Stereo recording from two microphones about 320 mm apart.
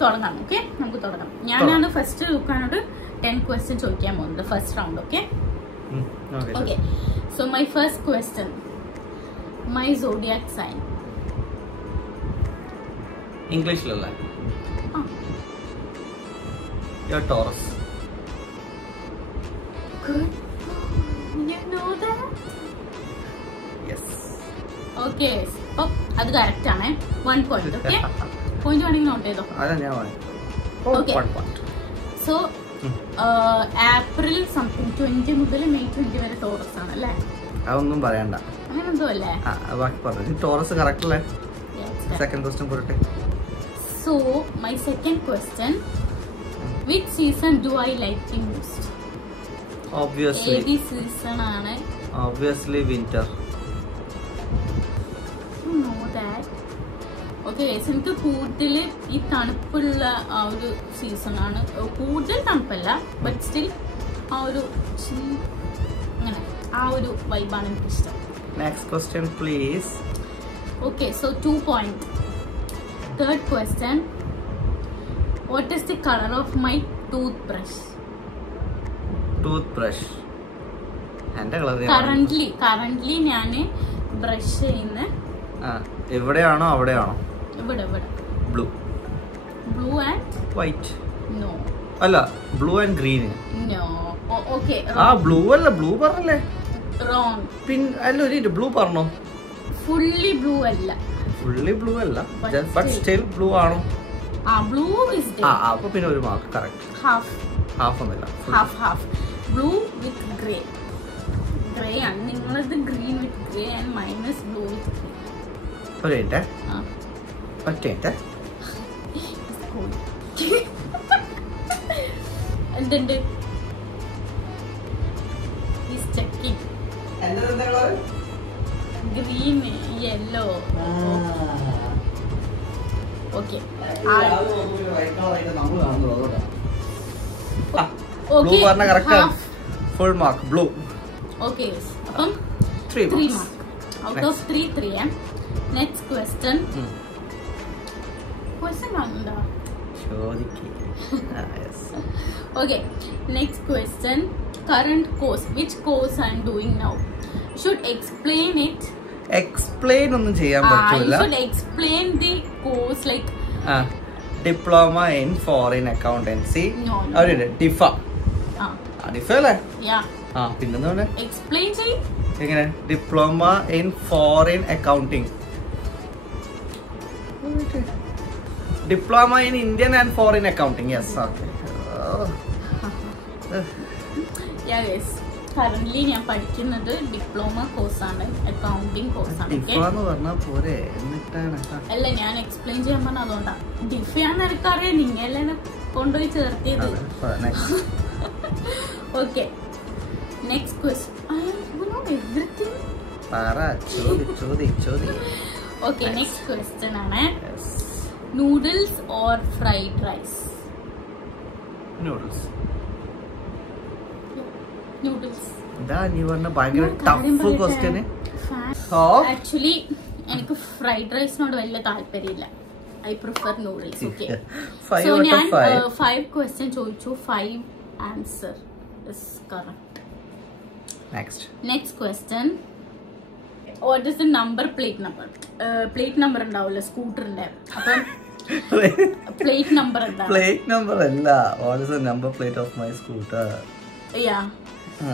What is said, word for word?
തുടങ്ങാം. ഓക്കെ, നമുക്ക് തുടങ്ങാം. ഞാനാണ് ഫസ്റ്റ് ലുക്കാനോട് ടെൻ ക്വസ്റ്റ്യൻ ചോദിക്കാൻ പോകുന്നത്, first round. Okay okay so my first question, my zodiac sign. ഇംഗ്ലീഷിലല്ലേ? You're Taurus. Good. You know that? Yes. Okay. Oh, that's correct. One point. Okay. Point one note. Okay. One point. So, hmm. uh, April something twenty മുതൽ May twenty വരെ Taurus ആണല്ലേ? അതൊന്നും പറയണ്ട. അങ്ങനെയൊന്നും അല്ലേ? ആ, ബാക്കി പറഞ്ഞു. Taurus correct അല്ലേ? Yes. Second question പോരട്ടെ. So, my second question. Which season do I like the most? Obviously. Every season ആണ്. Obviously winter. You know that. Okay, എനിക്ക് കൂടുതൽ ഈ തണുപ്പുള്ള ആ ഒരു സീസൺ ആണ്. കൂടുതൽ തണുപ്പല്ല, but still ആ ഒരു അങ്ങനെ ആ ഒരു വൈബാണ് എനിക്ക് ഇഷ്ടം. Next question please. Okay, so two point. Third question. What is the color of my toothbrush? Toothbrush. And currently, currently, I brush in the. Ah, evideano, evideano. Evide, evide. Blue. Blue and white. No. Alla, blue and green. No. Oh, okay. Wrong. Ah, blue alla blue parle. Wrong. Pin. Allo, read blue parno. Fully blue alla. Fully blue alla. But, Just, but still, still blue ano. Ah, blue is there. Ah, ah, put in mark, correct. Half. Half of it. Half, half. Blue with grey. Grey and the green with grey and minus blue with green. What is Ah. What is that? It's cool. And then the he's checking. And then the color? Green, yellow. Ah. Okay. Ah. Okay. Blue warna correct. Half. Full mark. Blue. Okay. Um, three, three mark. Out Next. of three, three. Eh? Next question. Hmm. Question anda. Shodiki. Ah, yes. Okay. Next question. Current course. Which course I am doing now? Should explain it. Explain ഒന്നും ചെയ്യാൻ പറ്റില്ല. I should explain the course like ah diploma in foreign accountancy. No. Avide D I F A. Ah. Ah D I F A അല്ലേ? Yeah. Ah പിന്നെന്താണ്? Explain ചെയ്യ്. എങ്ങനെ? Diploma in foreign accounting. Diploma in Indian and foreign accounting. Yes. Okay. Oh. Yeah guys. Currently, I am studying a diploma course, accounting course. Okay? I will explain to you. D I F A Next. Okay. Next question. You know everything? Okay, next question. Yes. Noodles or fried rice? Noodles. Noodles. That you want to buy a tough question. Oh. Actually, I fried rice not well I prefer noodles. Okay. Five so, out of five. Uh, five questions also five answer is correct. Next. Next question. What is the number plate number? Uh, plate number and a scooter and plate number and plate number and what is the number plate of my scooter? Yeah.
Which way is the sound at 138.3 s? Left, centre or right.
Centre.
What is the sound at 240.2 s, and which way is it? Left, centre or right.
Speech, centre.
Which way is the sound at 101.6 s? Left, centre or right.
Centre.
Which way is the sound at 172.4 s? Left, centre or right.
Centre.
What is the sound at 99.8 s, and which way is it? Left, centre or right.
A woman's voice, centre.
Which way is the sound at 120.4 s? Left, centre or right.
Centre.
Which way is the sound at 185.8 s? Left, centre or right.
Centre.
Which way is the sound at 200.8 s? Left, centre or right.
Centre.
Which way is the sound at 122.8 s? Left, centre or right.
Centre.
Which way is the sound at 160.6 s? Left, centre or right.
Centre.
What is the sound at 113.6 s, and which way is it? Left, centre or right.
A woman's voice, centre.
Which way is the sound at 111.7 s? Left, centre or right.
Centre.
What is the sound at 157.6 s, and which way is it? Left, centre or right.
A woman's voice, centre.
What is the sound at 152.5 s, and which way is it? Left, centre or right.
A woman's voice, centre.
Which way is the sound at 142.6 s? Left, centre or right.
Centre.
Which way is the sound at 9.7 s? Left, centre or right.
Centre.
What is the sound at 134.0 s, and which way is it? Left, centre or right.
A woman's voice, centre.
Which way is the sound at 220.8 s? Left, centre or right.
Centre.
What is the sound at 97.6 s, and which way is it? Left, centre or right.
Speech, centre.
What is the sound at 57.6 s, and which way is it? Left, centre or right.
A woman's voice, centre.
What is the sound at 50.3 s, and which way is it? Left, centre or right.
A woman's voice, centre.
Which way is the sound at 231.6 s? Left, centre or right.
Centre.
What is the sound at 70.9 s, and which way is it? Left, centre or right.
A woman's voice, centre.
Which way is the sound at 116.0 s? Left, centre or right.
Centre.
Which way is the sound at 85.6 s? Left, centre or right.
Centre.